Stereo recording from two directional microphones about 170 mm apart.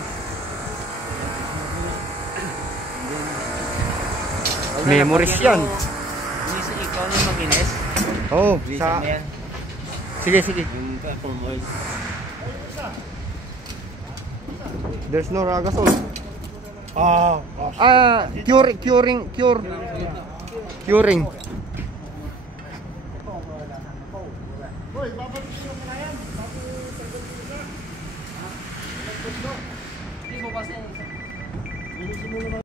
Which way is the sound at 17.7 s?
30° right (ahead or behind).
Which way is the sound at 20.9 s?
10° right (ahead or behind).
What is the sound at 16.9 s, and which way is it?
Speech, 45° right (ahead or behind).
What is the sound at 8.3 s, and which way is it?
Speech, 15° right (ahead or behind).